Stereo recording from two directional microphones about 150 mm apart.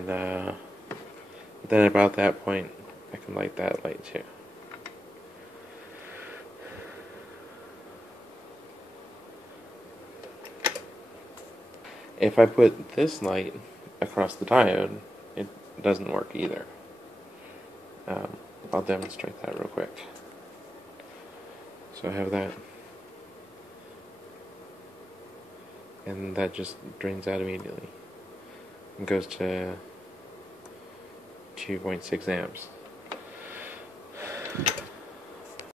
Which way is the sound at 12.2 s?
Centre (ahead or behind).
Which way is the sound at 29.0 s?
Centre (ahead or behind).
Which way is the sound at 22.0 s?
20° right (ahead or behind).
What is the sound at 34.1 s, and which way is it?
Gasp, 20° right (ahead or behind).